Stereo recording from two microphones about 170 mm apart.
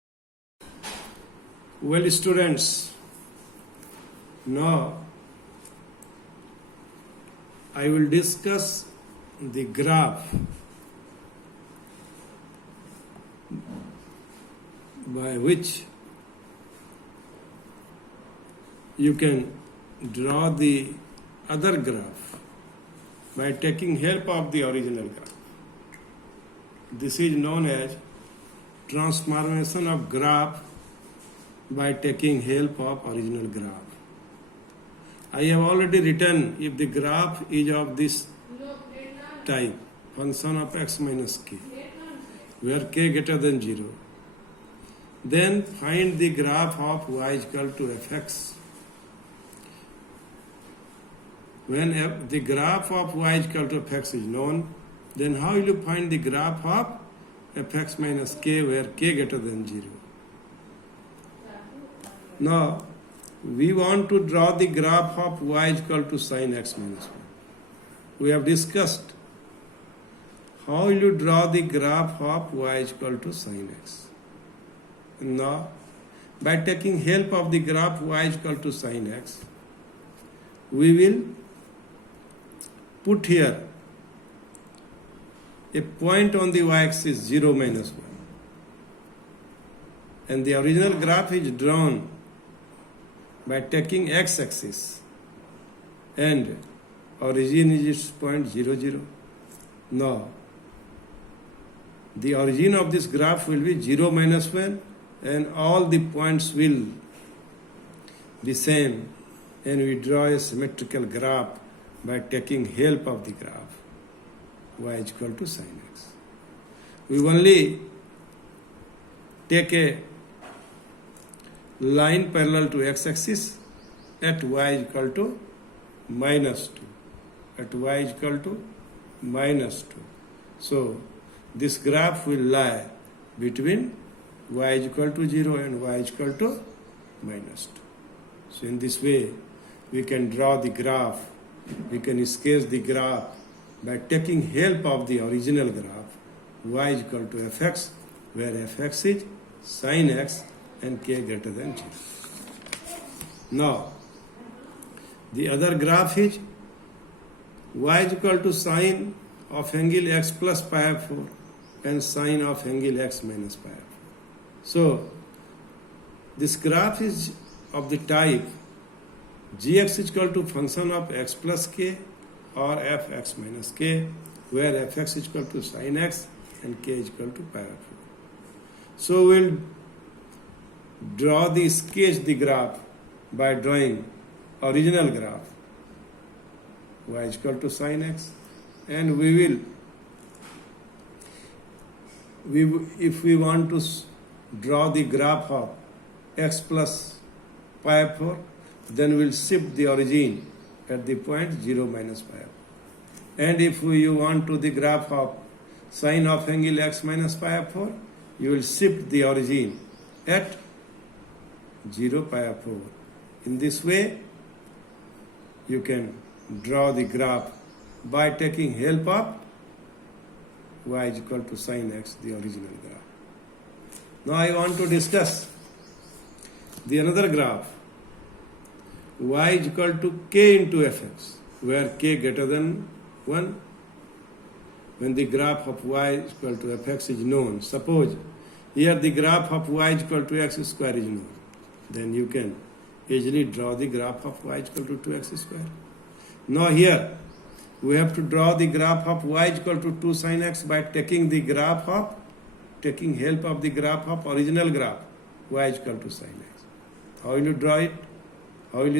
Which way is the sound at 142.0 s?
75° left (ahead or behind).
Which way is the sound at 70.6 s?
75° left (ahead or behind).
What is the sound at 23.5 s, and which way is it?
A man's voice, 60° left (ahead or behind).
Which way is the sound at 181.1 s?
65° left (ahead or behind).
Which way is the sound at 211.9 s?
80° left.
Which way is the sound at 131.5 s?
75° left (ahead or behind).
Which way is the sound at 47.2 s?
65° left (ahead or behind).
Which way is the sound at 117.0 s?
75° left (ahead or behind).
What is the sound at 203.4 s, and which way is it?
A man's voice, 80° left.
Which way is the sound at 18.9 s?
65° left (ahead or behind).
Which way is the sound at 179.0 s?
65° left (ahead or behind).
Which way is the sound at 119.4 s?
75° left (ahead or behind).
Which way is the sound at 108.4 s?
80° left.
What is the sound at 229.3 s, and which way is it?
A man's voice, 65° left (ahead or behind).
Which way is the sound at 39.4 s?
65° left (ahead or behind).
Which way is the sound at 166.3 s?
70° left (ahead or behind).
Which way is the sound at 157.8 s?
70° left (ahead or behind).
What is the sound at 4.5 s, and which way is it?
A man's voice, 70° left (ahead or behind).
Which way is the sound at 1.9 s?
70° left (ahead or behind).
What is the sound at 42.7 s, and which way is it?
A man's voice, 65° left (ahead or behind).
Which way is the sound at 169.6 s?
70° left (ahead or behind).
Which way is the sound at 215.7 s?
75° left (ahead or behind).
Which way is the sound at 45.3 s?
65° left (ahead or behind).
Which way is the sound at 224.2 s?
80° left.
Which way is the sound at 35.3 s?
65° left (ahead or behind).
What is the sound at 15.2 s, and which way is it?
A man's voice, 70° left (ahead or behind).